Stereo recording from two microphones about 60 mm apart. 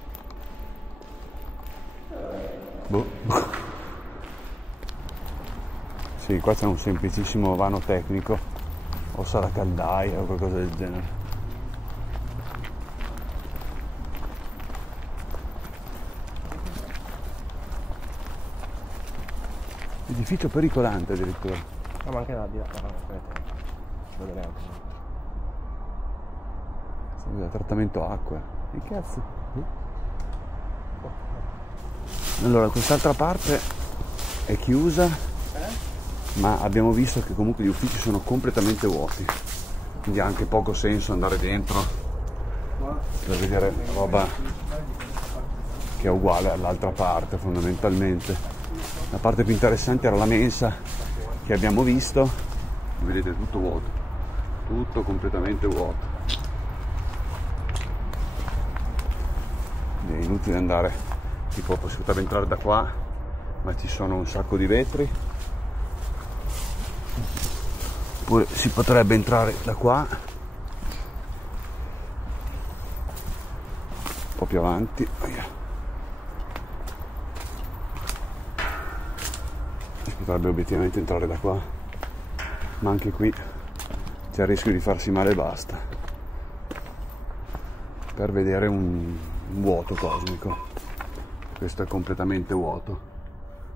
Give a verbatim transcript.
Boh. Sì, qua c'è un semplicissimo vano tecnico o sala caldaia o qualcosa del genere. Edificio pericolante addirittura. No, ma anche là di là, aspetta. Vedrei anche. Scusa, trattamento acqua. Che cazzo? Allora, quest'altra parte è chiusa, eh? Ma abbiamo visto che comunque gli uffici sono completamente vuoti. Quindi ha anche poco senso andare dentro per vedere roba che è uguale all'altra parte fondamentalmente. La parte più interessante era la mensa che abbiamo visto, vedete tutto vuoto, tutto completamente vuoto. È inutile andare, tipo si potrebbe entrare da qua, ma ci sono un sacco di vetri. Oppure si potrebbe entrare da qua, un po' più avanti. Si potrebbe obiettivamente entrare da qua, ma anche qui c'è il rischio di farsi male e basta, per vedere un vuoto cosmico. Questo è completamente vuoto,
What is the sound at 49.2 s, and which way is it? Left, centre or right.
Speech, left.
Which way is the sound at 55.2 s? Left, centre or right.
Left.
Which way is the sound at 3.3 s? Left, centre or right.
Left.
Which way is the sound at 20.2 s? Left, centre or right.
Left.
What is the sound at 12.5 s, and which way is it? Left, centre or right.
Run, centre.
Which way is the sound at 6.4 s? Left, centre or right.
Left.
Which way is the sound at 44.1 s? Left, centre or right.
Left.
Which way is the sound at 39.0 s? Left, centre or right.
Centre.